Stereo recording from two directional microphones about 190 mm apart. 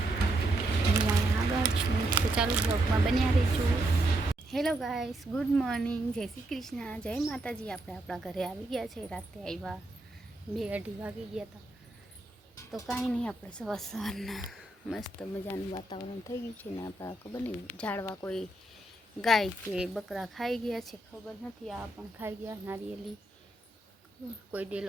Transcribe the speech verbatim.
હું અહીંયા આગળ છું, તો ચાલુ બ્લોગમાં બન્યા રહીશું. હેલો ગાઈસ, ગુડ મોર્નિંગ, જય શ્રી કૃષ્ણ, જય માતાજી. આપણે આપણા ઘરે આવી ગયા છે. રાતે આવ્યા બે અઢી વાગી ગયા હતા. તો કાંઈ નહીં, આપણે સવાર સવારના મસ્ત મજાનું વાતાવરણ થઈ ગયું છે ને આપણા ખબર નહીં ઝાડવા કોઈ ગાય કે બકરા ખાઈ ગયા છે, ખબર નથી. આ પણ ખાઈ ગયા નારિયેલી, કોઈ ડેલો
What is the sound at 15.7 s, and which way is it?
Speech, 30° left (ahead or behind).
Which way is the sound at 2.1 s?
5° right (ahead or behind).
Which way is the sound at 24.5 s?
5° right (ahead or behind).